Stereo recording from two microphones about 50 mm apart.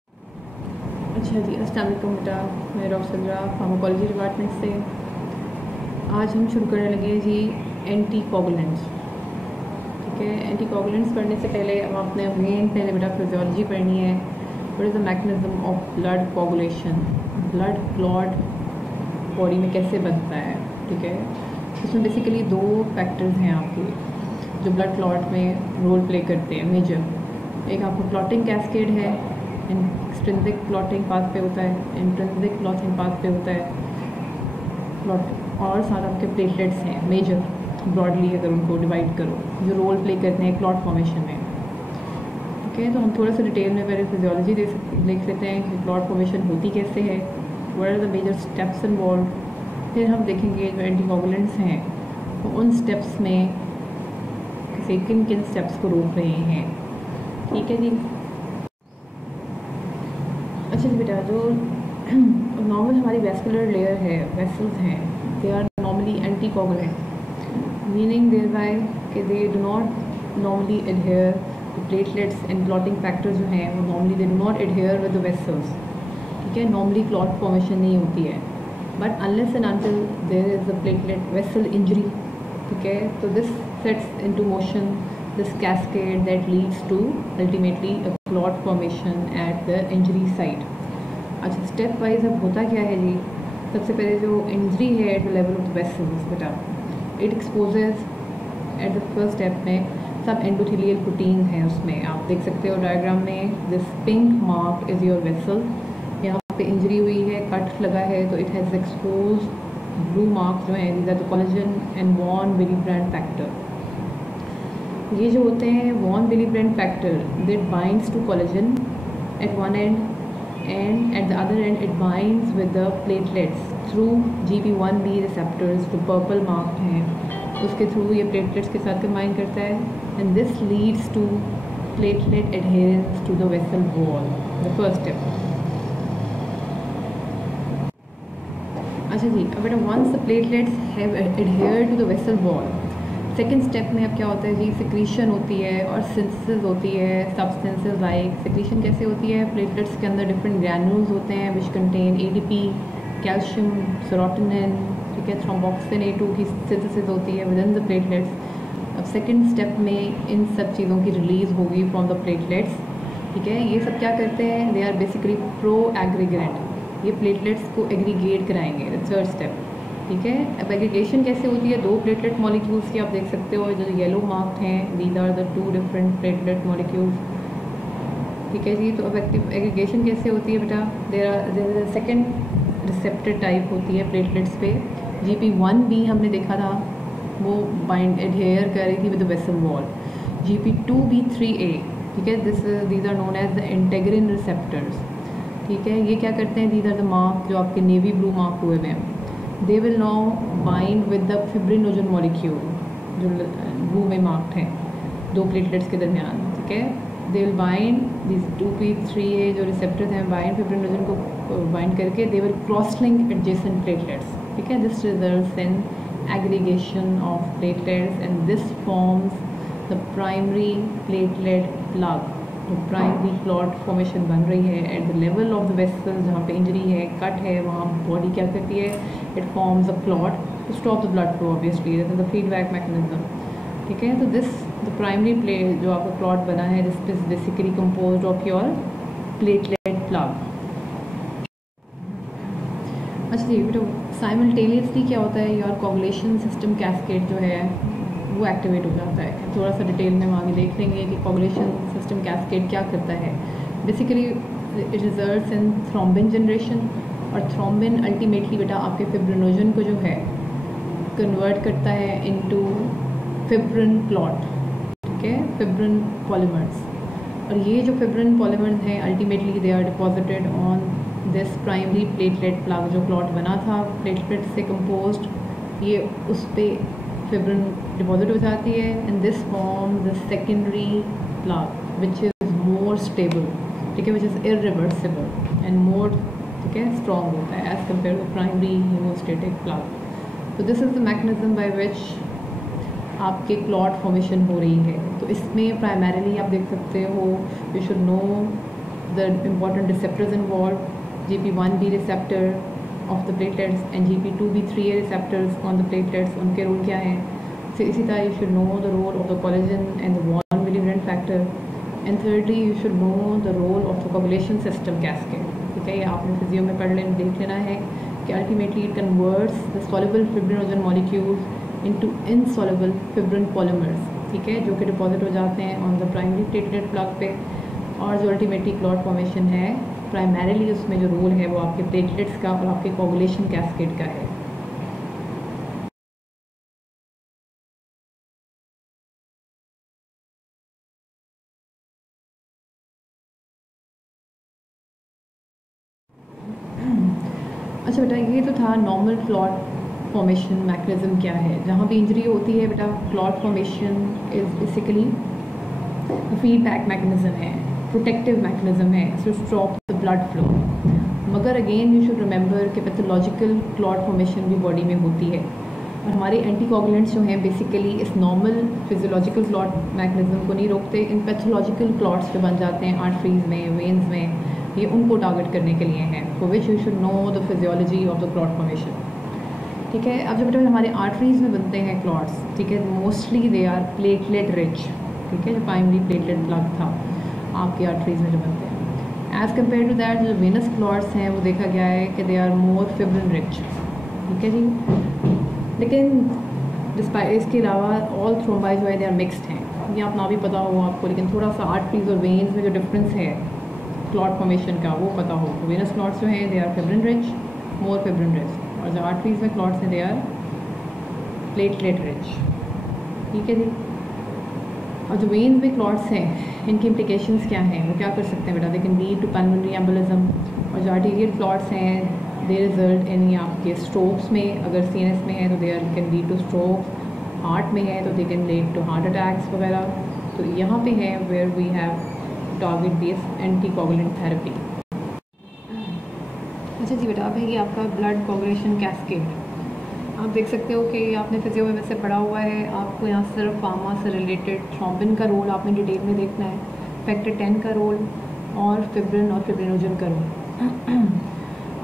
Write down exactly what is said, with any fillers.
अच्छा जी, अस्सलाम वालेकुम बेटा, मैं डॉक्टर सदरा फार्माकोलॉजी डिपार्टमेंट से। आज हम शुरू करने लगे जी एंटी कोगुलेंट्स। ठीक है, एंटी कोगुलेंट्स पढ़ने से पहले हम आपने मेन पहले बेटा फिजियोलॉजी पढ़नी है। What is the mechanism of blood coagulation, blood clot body में कैसे बनता है। ठीक है, इसमें बेसिकली दो फैक्टर्स हैं आपके जो ब्लड क्लॉट में रोल प्ले करते हैं मेजर। एक आपको क्लॉटिंग कैस्केड है, एक्सट्रिंसिक क्लॉटिंग पाथ पे होता है, इंट्रिंसिक क्लॉटिंग पाथ पे होता है क्लॉट, और साथ आपके प्लेटलेट्स हैं मेजर, ब्रॉडली अगर उनको डिवाइड करो, जो रोल प्ले करते हैं क्लॉट फॉर्मेशन में। ठीक है, तो हम थोड़ा सा डिटेल में पहले फिजियोलॉजी देख देख लेते हैं कि क्लॉट फॉर्मेशन होती कैसे है, what are the major steps involve. फिर हम देखेंगे जो एंटीकोगुलेंट्स हैं तो उन स्टेप्स में किसी किन किन स्टेप्स को रोक रहे हैं। ठीक है जी। अच्छा जी बेटा, जो नॉर्मल हमारी वेस्कुलर लेयर है, वेसल्स हैं, they are normally anti coagulant, meaning there bye कि they do not normally adhere the platelets and clotting factors जो हैं वो normally they do not adhere with the vessels. ठीक है, नॉर्मली क्लॉट फॉर्मेशन नहीं होती है, but unless and until there is a platelet vessel injury. ठीक है, तो this sets into motion this cascade that leads to ultimately a clot formation at the injury site. अच्छा, step wise अब होता क्या है जी। सबसे पहले जो इंजरी है at the level of the vessels बेटा, it exposes at the first step में सब एंडोथेलियल प्रोटीन हैं उसमें। आप देख सकते हो डायग्राम में, this pink mark is your vessel. यहाँ पे इंजरी हुई है, कट लगा है, तो it has expose blue marks जो हैं, these are the collagen and won विलीब्रेंड factor. ये जो होते हैं von विलीब्रेंड factor, that binds to collagen eight one and and at the other and it binds with the platelets through G B one B receptors जो purple marked हैं, उसके through ये platelets के साथ कंबाइन करता है, and this leads to platelet adherence to the vessel wall, the first step. अच्छा जी, अब बेटा once the platelets have एडहेयर्ड to the vessel wall, second step में अब क्या होता है जी, सिक्रीशन होती है और सिंथेसिस होती है सब्सटेंसेस लाइक। सिक्रीशन कैसे होती है, प्लेटलेट्स के अंदर डिफरेंट ग्रैन्यूल्स होते हैं which contain A D P, calcium, serotonin. ठीक है, थ्रोम्बोक्सिन ए टू की सिंथेसिस होती है विद इन द प्लेटलेट्स। अब सेकेंड स्टेप में इन सब चीज़ों की रिलीज़ होगी फ्रॉम द प्लेटलेट्स। ठीक है, ये सब क्या करते हैं, दे आर बेसिकली प्रो एग्रीगेंट, ये प्लेटलेट्स को एग्रीगेट कराएंगे, थर्ड स्टेप। ठीक है, अब एग्रीगेशन कैसे होती है, दो प्लेटलेट मॉलिक्यूल्स की आप देख सकते हो जो येलो मार्क्ड हैं, these are the two different platelet molecules. ठीक है जी, तो अब एग्रीगेशन कैसे होती है बेटा, there are there is a second receptor type होती है प्लेटलेट्स पे, जी पी वन बी हमने देखा था वो बाइंड एडहेयर कर रही थी with the vessel wall, G P to be three ए। ठीक है, this these are known as the integrin receptors. ठीक है, ये क्या करते हैं, दीज आर द मार्क जो आपके नेवी ब्लू मार्क हुए हैं, they will now bind with the fibrinogen molecule जो ब्लू में मार्क्ड है दो प्लेटलेट्स के दरमियान। ठीक है, they will bind these to P three ए जो रिसेप्टर्स हैं, बाइंड फिब्रिनोजन को बाइंड करके they will cross link adjacent platelets। ठीक है, this results in aggregation of platelets and this forms the primary platelet plug। तो प्राइमरी क्लॉट फॉर्मेशन बन रही है at the level of the vessel, जहाँ पे इंजरी है, कट है, वहाँ बॉडी क्या करती है, it forms a clot to stop the blood flow, obviously that is the feedback mechanism. ठीक है, तो दिस द प्राइमरी प्लेट जो आपका क्लॉट बना है, this is basically composed of your platelet plug. अच्छा देखिए तो साइमल्टेनियसली क्या होता है, योर कोगुलेशन सिस्टम कैस्केड जो है वो एक्टिवेट हो जाता है। थोड़ा सा डिटेल में आगे देख लेंगे कि कोगुलेशन सिस्टम कैस्केड क्या करता है। Basically it results in thrombin generation, और थ्रोम्बिन अल्टीमेटली बेटा आपके फिब्रिनोजन को जो है कन्वर्ट करता है इनटू फिब्रिन क्लॉट, ठीक है, फिब्रिन पॉलीमर्स। और ये जो फिब्रिन पॉलीमर्स हैं ultimately they are deposited on this primary platelet plug, जो क्लॉट बना था प्लेटलेट से कंपोज्ड, ये उस पर फिब्रिन डिपॉजिट हो जाती है। And this form the secondary plug which is more stable, ठीक है, which is irreversible and more, ठीक है, स्ट्रॉन्ग होता है as compare to primary हीमोस्टेटिक plug. तो this is the mechanism by which आपके क्लॉट फॉर्मेशन हो रही है। तो इसमें प्राइमरीली आप देख सकते हो, you should know the important receptors involve, G P one B receptor of the platelets and G P to be three A receptors on the platelets, उनके रोल क्या हैं। फिर इसी तरह you should know the role of the collagen and the von मिलीग्रेंट factor. And thirdly you should know the role of the coagulation system cascade, ठीक है, ये आपने फिजियो में पढ़ लेना, देख लेना है कि ultimately it converts the soluble fibrinogen molecules into insoluble fibrin polymers, ठीक है, जो कि डिपॉजिट हो जाते हैं on the primary platelet plug पे। और जो अल्टीमेटली क्लॉट फॉर्मेशन है प्राइमरीली उसमें जो रोल है वो आपके प्लेटलेट्स का और आपके कोगुलेशन कैस्केड का है। अच्छा बेटा ये तो था नॉर्मल क्लॉट फॉर्मेशन मैकेनिज्म क्या है। जहाँ भी इंजरी होती है बेटा clot formation is basically feedback mechanism है, प्रोटेक्टिव मैकेनिज्म है, to stop the blood flow. मगर अगेन यू शुड रिमेंबर कि पैथोलॉजिकल क्लॉट फॉर्मेशन भी बॉडी में होती है, और हमारे एंटीकोगुलेंट्स जो हैं बेसिकली इस नॉर्मल फिजियोलॉजिकल क्लॉट मैकेनिज्म को नहीं रोकते। इन पैथोलॉजिकल क्लॉट्स जो बन जाते हैं आर्टरीज में, वेन्स में, ये उनको टारगेट करने के लिए हैं, for which you should know the physiology of the clot formation, ठीक है। अब जब हमारे आर्टरीज में बनते हैं क्लॉट्स, ठीक है, mostly they are platelet rich, ठीक है, जो प्राइमरी प्लेटलेट प्लग था आपके आर्टरीज में जो बनते हैं। एज़ कम्पेयर टू दैट जो वेनस क्लॉट्स हैं वो देखा गया है कि they are more fibrin rich, ठीक है जी। लेकिन डिस्पाइट इसके अलावा ऑल थ्रोम्बाई जो है दे आर मिक्सड हैं, ये आप ना भी पता हो आपको, लेकिन थोड़ा सा आर्टरीज और वेन्स में जो डिफरेंस है क्लॉट फॉर्मेशन का वो पता हो। तो वेनस क्लॉट्स जो हैं they are fibrin rich, more fibrin rich, और जो आर्टरीज में क्लॉट्स हैं दे आर प्लेटलेट रिच, ठीक है जी। और जो वेन्स में क्लॉट्स हैं इनकी इम्प्लिकेशंस क्या हैं, वो क्या कर सकते हैं बेटा, they can lead to pulmonary embolism. और जो आर्टीरियल क्लॉट्स हैं दे रिजल्ट इन आपके स्ट्रोक्स में, अगर सीएनएस में है तो they are can lead to strokes, heart में है तो they can lead to heart attacks वगैरह। तो यहाँ पे है where we have target based anticoagulant therapy. अच्छा जी बेटा, अब है ये आपका ब्लड कोगुलेशन कैस्केड। आप देख सकते हो कि आपने फिजियो में वैसे पढ़ा हुआ है, आपको यहाँ सिर्फ फार्मा से रिलेटेड थ्रोम्बिन का रोल आपने डिटेल में देखना है, फैक्टर टेन का रोल और फिब्रिन और फिब्रिनोजन का रोल।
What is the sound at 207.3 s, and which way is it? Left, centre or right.
A woman's voice, centre.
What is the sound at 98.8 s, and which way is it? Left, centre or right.
A woman's voice, centre.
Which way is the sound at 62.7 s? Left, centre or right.
Centre.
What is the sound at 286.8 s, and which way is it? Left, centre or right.
A woman's voice, centre.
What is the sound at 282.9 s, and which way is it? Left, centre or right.
A woman's voice, centre.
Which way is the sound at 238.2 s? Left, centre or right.
Centre.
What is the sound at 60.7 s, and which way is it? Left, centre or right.
A woman's voice, centre.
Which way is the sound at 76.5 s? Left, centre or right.
Centre.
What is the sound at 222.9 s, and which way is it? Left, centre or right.
Speech, centre.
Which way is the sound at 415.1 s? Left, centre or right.
Centre.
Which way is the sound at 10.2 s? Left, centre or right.
Centre.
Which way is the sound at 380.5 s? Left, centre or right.
Centre.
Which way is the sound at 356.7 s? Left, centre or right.
Centre.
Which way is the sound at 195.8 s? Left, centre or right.
Centre.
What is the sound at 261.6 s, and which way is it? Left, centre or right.
A woman's voice, centre.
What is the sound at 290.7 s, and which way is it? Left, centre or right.
A woman's voice, centre.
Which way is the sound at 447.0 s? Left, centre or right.
Centre.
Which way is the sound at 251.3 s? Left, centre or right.
Centre.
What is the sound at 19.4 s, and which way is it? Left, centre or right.
A woman's voice, centre.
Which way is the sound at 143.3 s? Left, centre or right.
Centre.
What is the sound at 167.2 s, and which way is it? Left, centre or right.
A woman's voice, centre.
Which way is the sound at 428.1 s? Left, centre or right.
Centre.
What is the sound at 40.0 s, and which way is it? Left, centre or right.
Speech, centre.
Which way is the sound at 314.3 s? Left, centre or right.
Centre.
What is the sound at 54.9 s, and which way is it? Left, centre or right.
Speech, centre.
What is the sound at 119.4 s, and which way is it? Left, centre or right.
A woman's voice, centre.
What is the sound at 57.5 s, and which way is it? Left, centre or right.
A woman's voice, centre.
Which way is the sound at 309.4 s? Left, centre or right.
Centre.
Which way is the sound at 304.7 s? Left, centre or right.
Centre.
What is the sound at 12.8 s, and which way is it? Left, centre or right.
A woman's voice, centre.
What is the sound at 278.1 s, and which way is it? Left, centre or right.
A woman's voice, centre.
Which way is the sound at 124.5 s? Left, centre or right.
Centre.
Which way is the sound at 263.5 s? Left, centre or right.
Centre.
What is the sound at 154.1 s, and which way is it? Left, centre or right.
A woman's voice, centre.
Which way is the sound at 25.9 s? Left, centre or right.
Centre.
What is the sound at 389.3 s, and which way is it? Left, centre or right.
A woman's voice, centre.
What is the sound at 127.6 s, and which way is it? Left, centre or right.
A woman's voice, centre.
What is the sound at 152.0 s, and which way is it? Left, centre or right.
A woman's voice, centre.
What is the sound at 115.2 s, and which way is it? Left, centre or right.
A woman's voice, centre.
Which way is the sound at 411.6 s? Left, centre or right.
Centre.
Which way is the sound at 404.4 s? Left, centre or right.
Centre.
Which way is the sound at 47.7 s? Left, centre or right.
Centre.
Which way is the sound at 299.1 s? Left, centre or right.
Centre.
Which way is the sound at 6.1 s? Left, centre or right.
Centre.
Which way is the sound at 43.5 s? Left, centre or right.
Centre.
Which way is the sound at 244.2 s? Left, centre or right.
Centre.